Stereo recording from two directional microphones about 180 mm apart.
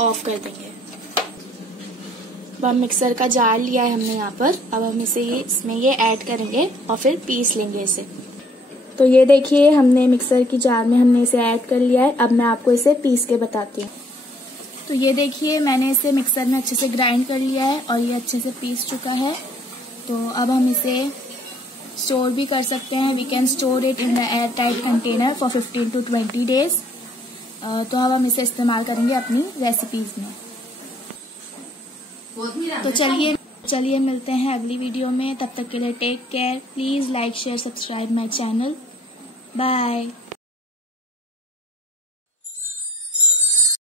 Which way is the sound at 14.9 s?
20° left (ahead or behind).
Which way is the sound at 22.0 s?
30° left (ahead or behind).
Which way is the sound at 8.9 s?
10° left (ahead or behind).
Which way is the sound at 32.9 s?
30° left (ahead or behind).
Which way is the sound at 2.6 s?
45° right (ahead or behind).